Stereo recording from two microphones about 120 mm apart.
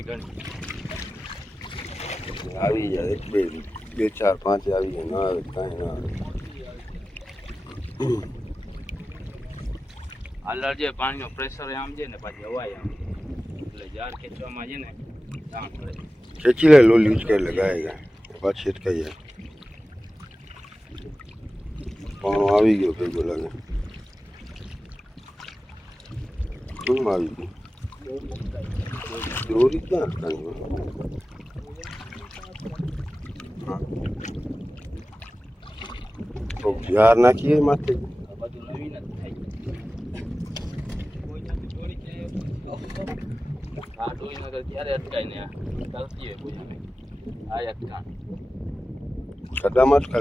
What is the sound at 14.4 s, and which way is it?
Speech, 90° right.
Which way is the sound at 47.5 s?
35° right (ahead or behind).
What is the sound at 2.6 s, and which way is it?
Speech, 25° left (ahead or behind).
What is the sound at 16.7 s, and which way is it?
Speech, 10° right (ahead or behind).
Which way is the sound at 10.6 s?
Centre (ahead or behind).